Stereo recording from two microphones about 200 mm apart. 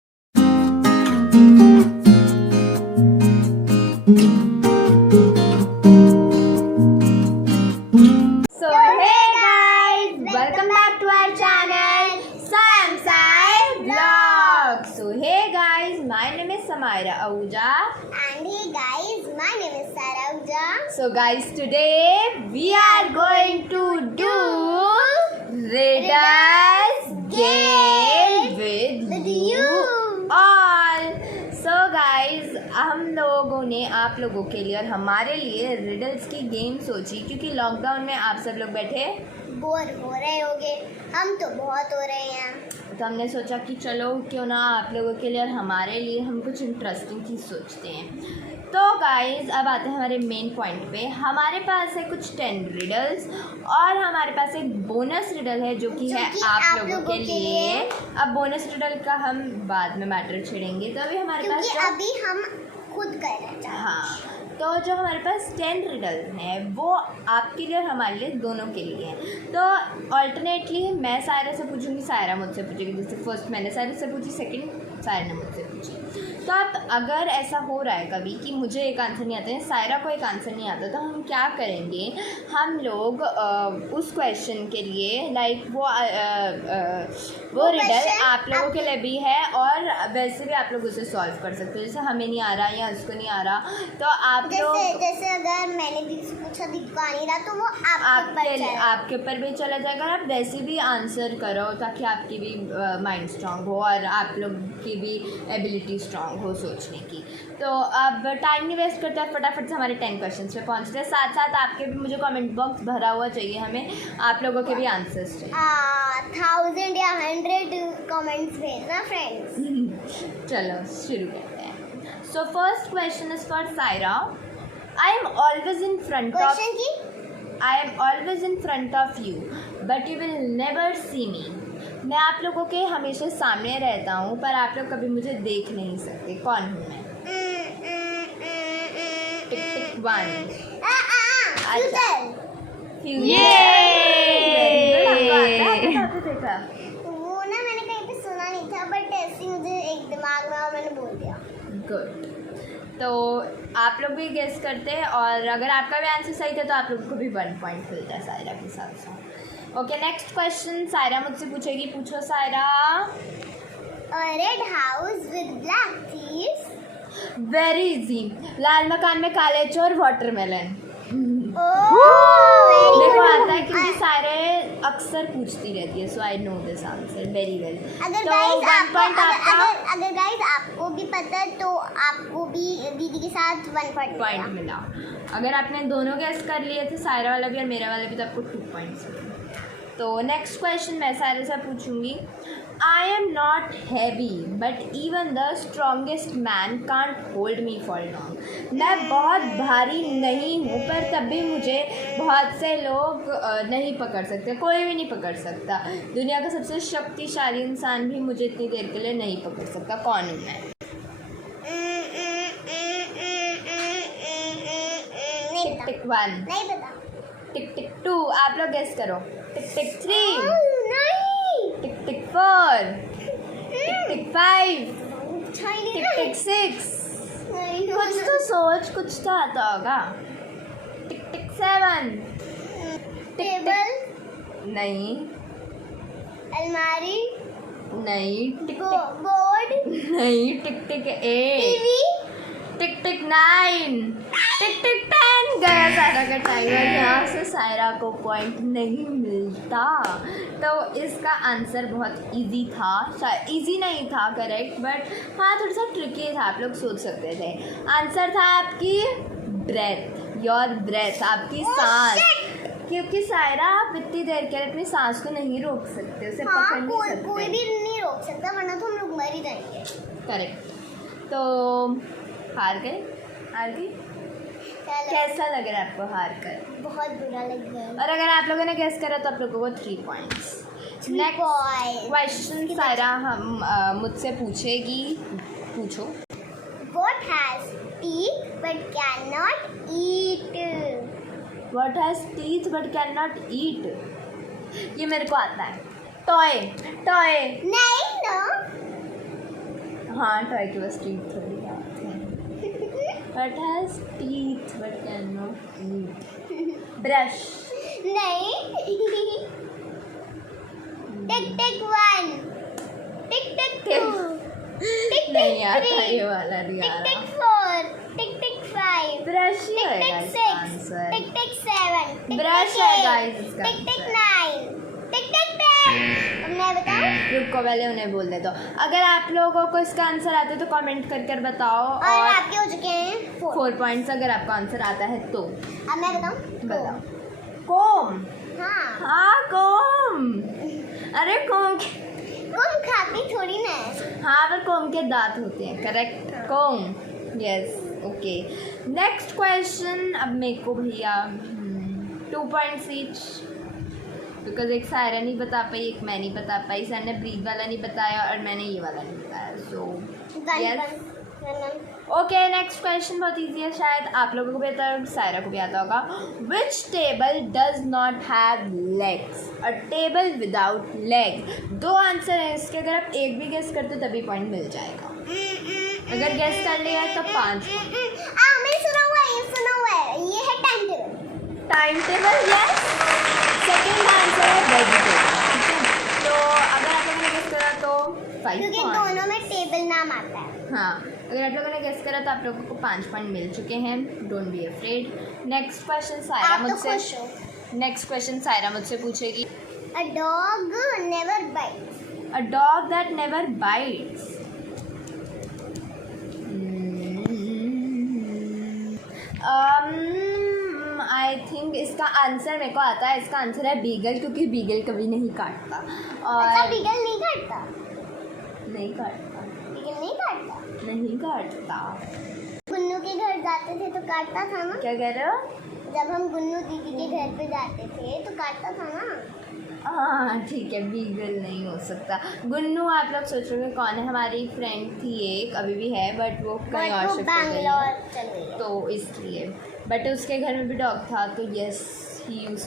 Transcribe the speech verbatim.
Samira Ahuja. And hey guys, my name is Sarah Ahuja. So guys, today we are going to do riddles game with you all. So guys, हम लोगों ने आप लोगों के लिए और हमारे लिए रिडल्स की गेम सोची, क्योंकि लॉकडाउन में आप सब लोग बैठे बोर हो रहे होंगे, हम तो बहुत हो रहे हैं, तो हमने सोचा कि चलो क्यों ना आप लोगों के लिए और हमारे लिए हम कुछ इंटरेस्टिंग चीज़ सोचते हैं। तो गाइस, अब आते हैं हमारे मेन पॉइंट पे। हमारे पास है कुछ टेन रिडल्स और हमारे पास एक बोनस रिडल है जो कि है आप, आप लोगों, लोगों के लिए, लिए। अब बोनस रिडल का हम बाद में मैटर छेड़ेंगे, तो अभी हमारे पास जो अभी हम खुद कर रहे हैं। हाँ, तो जो हमारे पास टेन रिडल्स हैं वो आपके लिए और हमारे लिए दोनों के लिए हैं। तो ऑल्टरनेटली मैं सायरा से पूछूंगी, सायरा मुझसे पूछेगी। जैसे फर्स्ट मैंने सायरा से पूछी, सेकंड सायरा ने मुझसे पूछी। तो अब अगर ऐसा हो रहा है कभी कि मुझे एक आंसर नहीं आता है, सायरा को एक आंसर नहीं आता, तो हम क्या करेंगे, हम लोग आ, उस क्वेश्चन के लिए लाइक वो आ, आ, आ, वो रिडल आप लोगों के लिए भी है और वैसे भी आप लोग उसे सॉल्व कर सकते हो। जैसे हमें नहीं आ रहा या उसको नहीं आ रहा, तो आप लोग जैसे अगर मैंने भी पूछा दिखा नहीं रहा तो वो आपके आपके ऊपर भी चला जाएगा। आप वैसे भी आंसर करो ताकि आपकी भी माइंड स्ट्रांग हो और आप लोग की भी एबिलिटी स्ट्रांग हो सोचने की। तो अब टाइम नहीं वेस्ट करते हैं, फटाफट से हमारे टेन क्वेश्चंस पे पहुंचते हैं। साथ साथ आपके भी मुझे कमेंट बॉक्स भरा हुआ चाहिए, हमें आप लोगों के भी आंसर्स चाहिए। थाउजेंड या हंड्रेड कमेंट्स भेजना फ्रेंड्स। चलो शुरू करते हैं। So first question is for Saira. I am always in front of I am always in front of you, but you will never see me. मैं आप लोगों के हमेशा सामने रहता हूँ पर आप लोग कभी मुझे देख नहीं सकते। कौन हूँ मैं? टिक टिक वन। वो ना मैंने कहीं पे सुना नहीं था, बट ऐसे मुझे एक दिमाग में और मैंने बोल दिया। गुड। तो आप लोग भी गेस करते हैं और अगर आपका भी आंसर सही था तो आप लोगों को भी वन पॉइंट मिलता है सायरा के साथ साथ। ओके, नेक्स्ट क्वेश्चन सायरा मुझसे पूछेगी। पूछो Saira. Red house with black thieves. Very easy. लाल मकान में काले चोर, वाटरमेलन। देखो आता है क्योंकि सायरा अक्सर पूछती रहती है, सो I know this answer very well. अगर गाइस आपको अगर अगर गाइस आपको भी पता है तो आपको भी दीदी के साथ वन पॉइंट मिला। अगर आपने दोनों गेस कर लिए थे, सायरा वाला भी और मेरा वाला भी, तो आपको टू पॉइंट्स मिले। तो नेक्स्ट क्वेश्चन मैं सायरा से पूछूंगी। I am not heavy but even the strongest man can't hold me for long. मैं बहुत भारी नहीं हूँ पर तब भी मुझे बहुत से लोग नहीं पकड़ सकते, कोई भी नहीं पकड़ सकता। दुनिया का सबसे शक्तिशाली इंसान भी मुझे इतनी देर के लिए नहीं पकड़ सकता। कौन हूँ मैं? टिक टिक वन। नहीं पता। टिक टिक टू। आप लोग गेस करो। टिक टिक थ्री। टिक टिक फोर। टिक टिक फाइव। टिक टिक सिक्स। कुछ तो सोच, कुछ तो आता होगा। टिक टिक सेवन। टेबल नहीं। अलमारी नहीं, टिक टिक बोर्ड नहीं, टिक टिक एट, टीवी टिक टिक नाइन, टिक टिक टेन। गया सायरा का टाइमर। यहाँ से सायरा को पॉइंट नहीं मिलता। तो इसका आंसर बहुत इजी था, इजी नहीं था करेक्ट, बट हाँ थोड़ा सा ट्रिकी था, आप लोग सोच सकते थे। आंसर था आपकी ब्रेथ, योर ब्रेथ, आपकी सांस, क्योंकि सायरा आप इतनी देर के लिए अपनी सांस को नहीं रोक सकते, उसे हाँ, पकड़ नहीं सकते। कोई भी नहीं रोक सकता, वरना तो हम लोग मर ही जाएंगे। करेक्ट। तो हार गए, हार गई। कैसा लग रहा है आपको हार कर? बहुत बुरा लग रहा है। और अगर आप लोगों ने गेस करा तो आप लोगों को three points. Next question Saira हम मुझसे पूछेगी, पूछो। What has teeth but cannot eat? What has teeth but cannot eat? ये मेरे को आता है। टॉय, टॉय नहीं ना। हाँ टॉय के बस टीथ थोड़ी आते हैं। What has teeth but cannot eat? Brush नहीं। टिक टिक वन, टिक टिक टू, टिक टिक आता ये वाला नहीं आ रहा। टिक टिक फोर, टिक टिक फाइव, ब्रश टिक टिक सिक्स, टिक टिक सेवन, ब्रश है गाइस इसका। टिक टिक नाइन, टिक टिक टेन। अब मैं बताऊं? रुको पहले उन्हें बोल दे दो। अगर आप लोगों को इसका आंसर आता है तो कमेंट कर कर बताओ। और, और आपके हो चुके हैं फोर, फोर पॉइंट्स अगर आपका आंसर आता है तो। अब मैं बताऊं? बताओ। कोम। हाँ हाँ कोम। अरे कोम कोम खाती थोड़ी ना है। हाँ पर कोम के दांत होते हैं। करेक्ट, कोम। Yes okay. नेक्स्ट क्वेश्चन अब मेरे को भैया टू पॉइंट्स ईच, बिकॉज एक सायरा नहीं बता पाई, एक मैं नहीं बता पाई। सर ने ब्रीथ वाला नहीं बताया और मैंने ये वाला नहीं बताया। So yes okay. Next question बहुत इजी है, शायद आप लोगों को भी आता है, सायरा को भी आता होगा। विच table does not have legs? A table without leg. दो आंसर है इसके, अगर आप एक भी गेस करते तभी पॉइंट मिल जाएगा। अगर गेस कर लिया है तो पाँच। मैंने सुना हुआ है, ये सुना हुआ है, ये है time table. Time table yes. Second answer है वेजिटेबल। तो अगर आप लोगों ने गेस करा तो फाइव, क्योंकि दोनों में टेबल नाम आता है। हाँ अगर आप लोगों ने गेस करा तो आप लोगों को पाँच पॉइंट मिल चुके हैं। Don't be afraid. Next question Saira मुझसे नेक्स्ट क्वेश्चन सायरा मुझसे पूछेगी। A dog never bytes. A dog that never bytes. I think इसका आंसर मेरे को आता है। इसका आंसर है बीगल, क्योंकि बीगल कभी नहीं काटता। और अच्छा बीगल नहीं काटता? नहीं काटता। बीगल नहीं काटता? नहीं काटता। गुन्नू के घर जाते थे तो काटता था ना? क्या कह रहे हो? जब हम गुन्नू दीदी के घर पे जाते थे तो काटता था ना? हाँ ठीक है, बीगल नहीं हो सकता। गुन्नू आप लोग सोच रहे हो कौन है? हमारी फ्रेंड थी एक, अभी भी है, बट वो कहीं और शिफ्ट हो गई है तो इसलिए। बट उसके घर में भी डॉग था तो यस ही यूज्ड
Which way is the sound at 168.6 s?
20° right (ahead or behind).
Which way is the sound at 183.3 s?
Centre (ahead or behind).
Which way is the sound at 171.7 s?
Centre (ahead or behind).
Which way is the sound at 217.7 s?
15° right (ahead or behind).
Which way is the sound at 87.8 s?
30° right (ahead or behind).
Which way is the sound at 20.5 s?
10° left (ahead or behind).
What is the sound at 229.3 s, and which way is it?
A woman's voice, 20° right (ahead or behind).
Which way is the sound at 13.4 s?
10° left (ahead or behind).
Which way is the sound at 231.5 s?
15° right (ahead or behind).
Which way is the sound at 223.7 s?
5° left (ahead or behind).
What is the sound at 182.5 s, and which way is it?
A woman's voice, 20° right (ahead or behind).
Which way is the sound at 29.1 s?
5° left (ahead or behind).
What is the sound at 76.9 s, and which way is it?
A woman's voice, 20° right (ahead or behind).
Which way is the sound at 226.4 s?
15° right (ahead or behind).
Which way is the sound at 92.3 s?
20° right (ahead or behind).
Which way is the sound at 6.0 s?
Centre (ahead or behind).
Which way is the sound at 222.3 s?
15° right (ahead or behind).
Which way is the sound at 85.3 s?
25° right (ahead or behind).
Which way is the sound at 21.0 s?
15° right (ahead or behind).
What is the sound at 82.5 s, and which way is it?
A woman's voice, 20° right (ahead or behind).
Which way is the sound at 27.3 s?
5° left (ahead or behind).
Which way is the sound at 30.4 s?
15° right (ahead or behind).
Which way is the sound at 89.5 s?
15° right (ahead or behind).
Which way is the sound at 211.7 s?
5° left (ahead or behind).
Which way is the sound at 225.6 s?
10° left (ahead or behind).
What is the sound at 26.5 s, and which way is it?
Babbling, 15° right (ahead or behind).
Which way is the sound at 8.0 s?
5° left (ahead or behind).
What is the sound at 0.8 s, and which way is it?
Music, centre (ahead or behind).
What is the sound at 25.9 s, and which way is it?
Child singing, 15° right (ahead or behind).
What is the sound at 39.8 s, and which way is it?
A child's voice, 10° left (ahead or behind).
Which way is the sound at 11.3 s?
10° left (ahead or behind).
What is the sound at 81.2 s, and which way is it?
A woman's voice, centre (ahead or behind).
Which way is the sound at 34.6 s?
15° right (ahead or behind).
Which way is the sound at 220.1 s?
5° left (ahead or behind).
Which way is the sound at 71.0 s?
20° right (ahead or behind).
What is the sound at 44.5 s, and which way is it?
A woman's voice, 20° right (ahead or behind).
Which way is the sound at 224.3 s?
15° right (ahead or behind).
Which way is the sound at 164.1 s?
10° left (ahead or behind).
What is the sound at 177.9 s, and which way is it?
A child's voice, 5° left (ahead or behind).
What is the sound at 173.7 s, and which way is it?
A child's voice, 10° left (ahead or behind).